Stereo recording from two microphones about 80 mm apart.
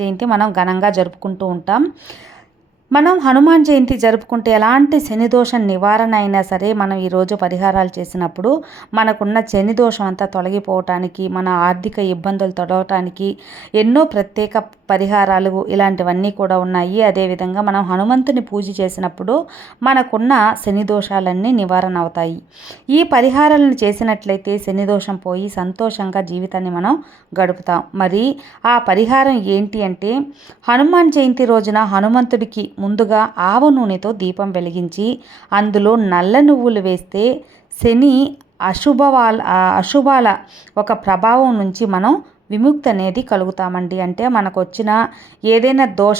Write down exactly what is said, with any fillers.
జయంతి మనం ఘనంగా జరుపుకుంటూ ఉంటాం. మనం హనుమాన్ జయంతి జరుపుకుంటే ఎలాంటి శనిదోషం నివారణ అయినా సరే మనం ఈరోజు పరిహారాలు చేసినప్పుడు మనకున్న శనిదోషం అంతా తొలగిపోవటానికి, మన ఆర్థిక ఇబ్బందులు తొలగటానికి ఎన్నో ప్రత్యేక పరిహారాలు ఇలాంటివన్నీ కూడా ఉన్నాయి. అదేవిధంగా మనం హనుమంతుని పూజ చేసినప్పుడు మనకున్న శనిదోషాలన్నీ నివారణ అవుతాయి. ఈ పరిహారాలను చేసినట్లయితే శనిదోషం పోయి సంతోషంగా జీవితాన్ని మనం గడుపుతాం. మరి ఆ పరిహారం ఏంటి అంటే, హనుమాన్ జయంతి రోజున హనుమంతుడికి ముందుగా ఆవ నూనెతో దీపం వెలిగించి అందులో నల్ల నువ్వులు వేస్తే శని అశుభవాల అశుభాల ఒక ప్రభావం నుంచి మనం విముక్తి అనేది కలుగుతామండి. అంటే మనకు వచ్చిన ఏదైనా దోష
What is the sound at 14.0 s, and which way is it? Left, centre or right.
A woman's voice, right.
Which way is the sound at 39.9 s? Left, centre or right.
Centre.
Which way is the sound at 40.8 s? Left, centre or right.
Right.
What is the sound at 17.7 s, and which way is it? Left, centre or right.
Speech, centre.